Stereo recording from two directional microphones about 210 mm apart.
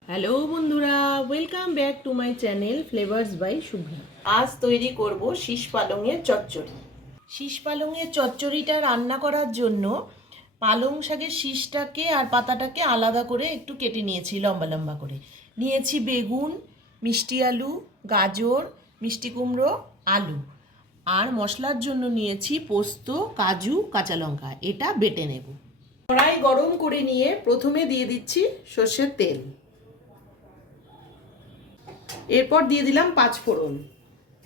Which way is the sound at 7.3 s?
40° right (ahead or behind).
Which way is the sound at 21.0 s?
30° right (ahead or behind).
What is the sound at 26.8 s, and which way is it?
A woman's voice, 55° left (ahead or behind).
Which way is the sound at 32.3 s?
55° left (ahead or behind).